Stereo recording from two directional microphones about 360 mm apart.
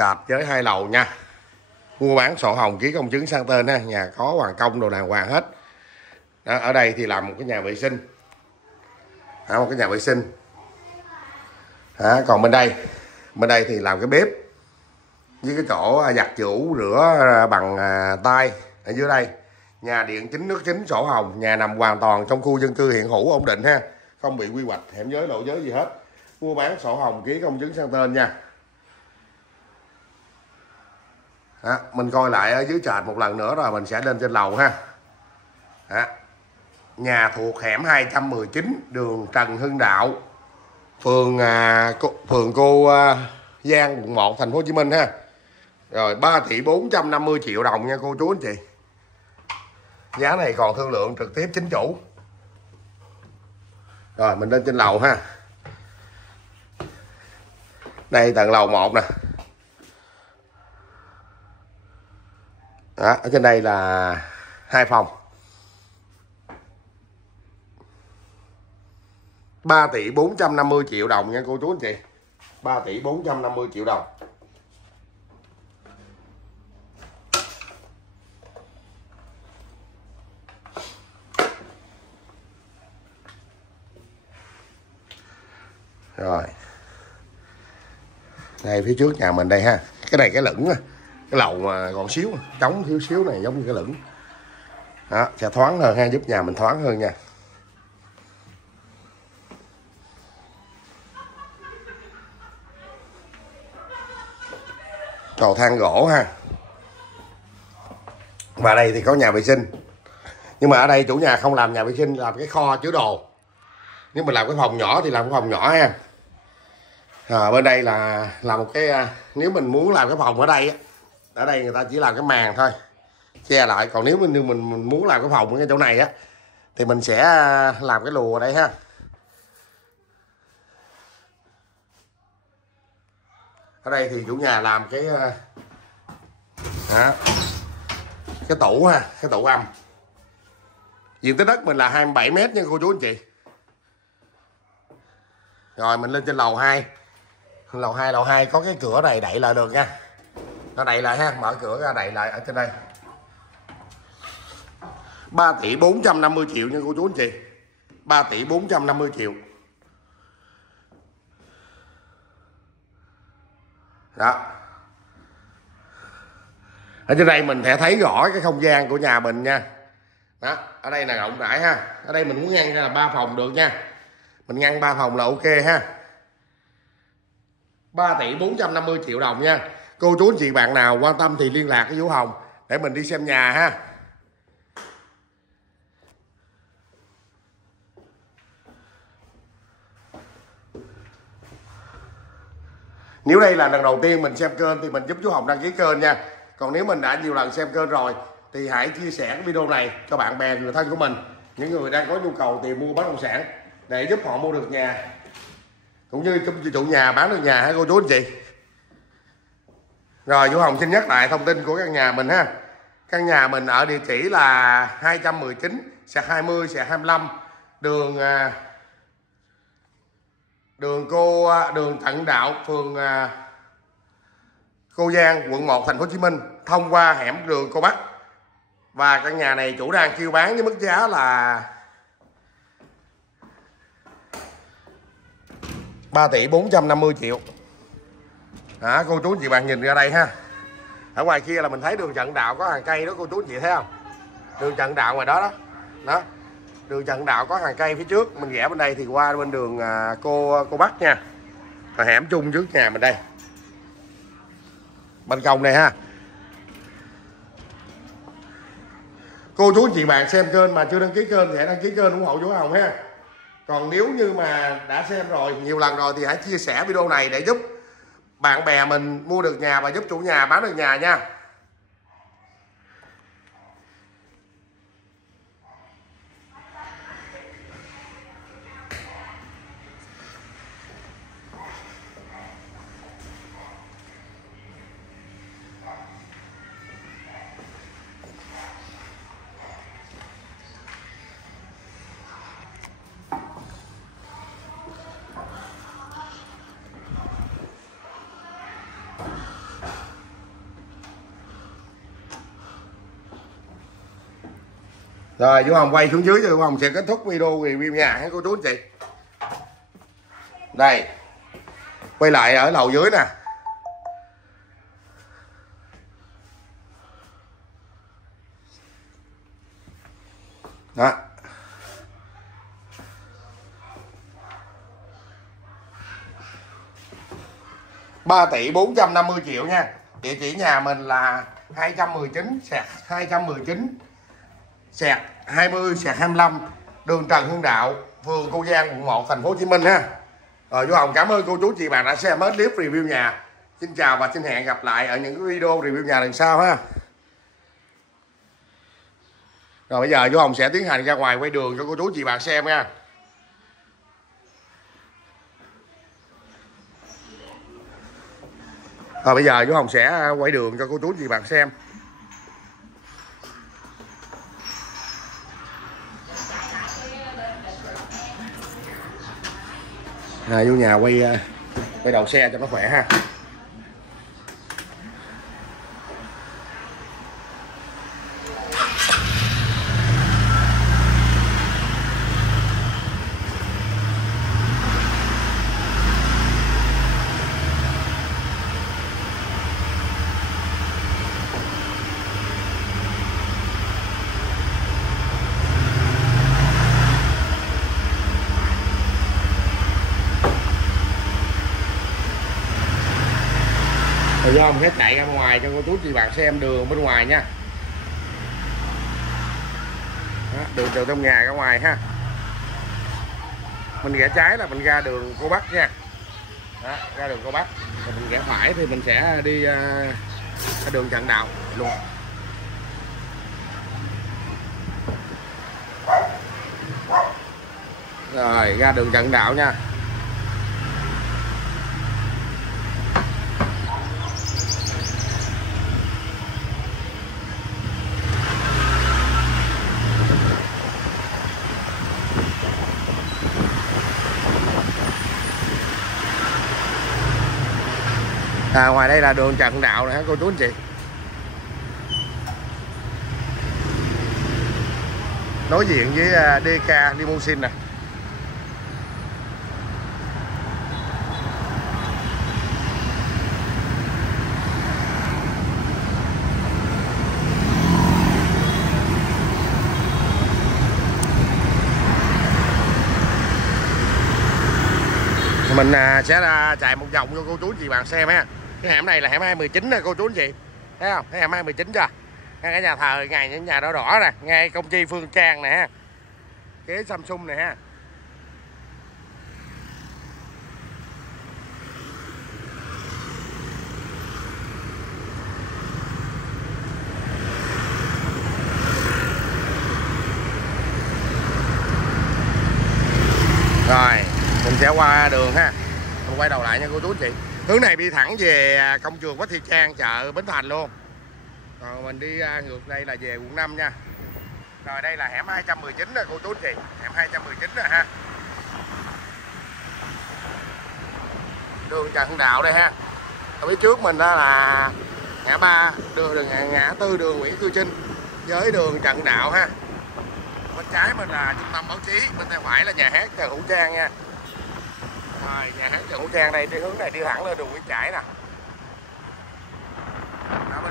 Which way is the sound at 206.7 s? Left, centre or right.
Centre.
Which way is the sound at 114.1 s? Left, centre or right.
Centre.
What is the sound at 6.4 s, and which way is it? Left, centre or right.
Speech, centre.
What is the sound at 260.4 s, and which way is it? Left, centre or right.
A man's voice, left.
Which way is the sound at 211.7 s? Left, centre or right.
Centre.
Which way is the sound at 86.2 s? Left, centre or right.
Centre.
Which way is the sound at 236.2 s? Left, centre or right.
Centre.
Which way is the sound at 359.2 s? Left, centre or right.
Centre.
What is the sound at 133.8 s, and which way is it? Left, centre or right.
A man's voice, centre.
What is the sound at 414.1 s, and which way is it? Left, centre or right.
Speech, centre.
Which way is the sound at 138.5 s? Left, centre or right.
Left.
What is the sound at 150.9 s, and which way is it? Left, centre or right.
Speech, centre.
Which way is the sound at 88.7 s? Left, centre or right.
Centre.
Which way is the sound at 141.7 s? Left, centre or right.
Left.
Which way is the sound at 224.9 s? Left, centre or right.
Centre.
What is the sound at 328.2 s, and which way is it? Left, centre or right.
Speech, centre.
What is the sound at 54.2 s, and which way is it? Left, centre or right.
A man's voice, centre.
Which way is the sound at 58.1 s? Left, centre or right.
Centre.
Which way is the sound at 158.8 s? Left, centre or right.
Left.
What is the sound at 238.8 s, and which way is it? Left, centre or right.
A man's voice, centre.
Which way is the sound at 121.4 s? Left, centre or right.
Left.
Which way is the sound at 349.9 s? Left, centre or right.
Centre.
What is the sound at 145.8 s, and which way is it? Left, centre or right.
Speech, centre.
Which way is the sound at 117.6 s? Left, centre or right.
Centre.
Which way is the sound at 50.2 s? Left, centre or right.
Centre.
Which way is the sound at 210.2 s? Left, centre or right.
Centre.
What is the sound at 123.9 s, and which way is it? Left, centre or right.
Speech, left.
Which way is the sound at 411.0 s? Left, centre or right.
Centre.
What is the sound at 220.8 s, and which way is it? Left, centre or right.
A man's voice, centre.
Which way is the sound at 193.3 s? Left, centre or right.
Centre.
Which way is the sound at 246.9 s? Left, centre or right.
Centre.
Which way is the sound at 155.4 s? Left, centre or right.
Left.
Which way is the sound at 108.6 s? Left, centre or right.
Centre.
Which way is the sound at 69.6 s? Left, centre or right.
Centre.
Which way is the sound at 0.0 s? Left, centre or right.
Centre.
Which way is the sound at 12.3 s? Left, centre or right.
Centre.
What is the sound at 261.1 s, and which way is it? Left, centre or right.
A man's voice, left.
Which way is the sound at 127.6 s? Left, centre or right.
Centre.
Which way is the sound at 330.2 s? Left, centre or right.
Centre.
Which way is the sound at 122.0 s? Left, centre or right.
Centre.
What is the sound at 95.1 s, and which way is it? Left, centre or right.
A man's voice, centre.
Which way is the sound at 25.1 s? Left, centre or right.
Centre.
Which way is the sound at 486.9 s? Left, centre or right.
Centre.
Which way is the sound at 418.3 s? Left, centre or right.
Centre.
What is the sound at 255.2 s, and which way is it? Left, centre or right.
A man's voice, centre.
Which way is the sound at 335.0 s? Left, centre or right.
Centre.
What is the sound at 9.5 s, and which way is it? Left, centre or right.
Speech, centre.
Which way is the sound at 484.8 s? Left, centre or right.
Centre.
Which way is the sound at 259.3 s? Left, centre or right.
Centre.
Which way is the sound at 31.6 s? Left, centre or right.
Centre.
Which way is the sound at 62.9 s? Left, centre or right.
Centre.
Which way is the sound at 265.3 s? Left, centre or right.
Centre.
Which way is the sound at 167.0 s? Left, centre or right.
Centre.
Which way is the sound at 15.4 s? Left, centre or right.
Centre.